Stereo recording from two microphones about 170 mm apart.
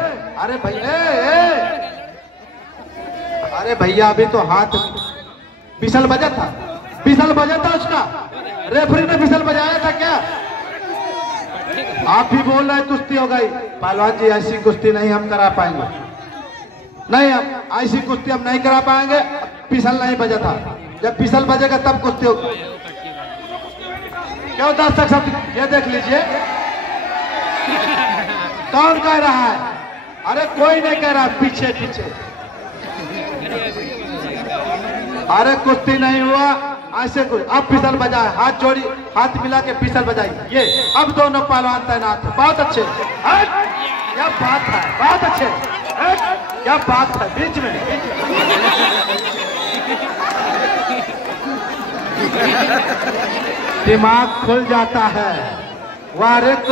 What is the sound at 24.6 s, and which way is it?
A man's voice, 25° left (ahead or behind).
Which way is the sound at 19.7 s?
25° left (ahead or behind).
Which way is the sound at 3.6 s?
20° left (ahead or behind).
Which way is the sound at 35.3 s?
20° left (ahead or behind).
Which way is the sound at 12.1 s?
25° left (ahead or behind).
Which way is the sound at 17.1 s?
20° left (ahead or behind).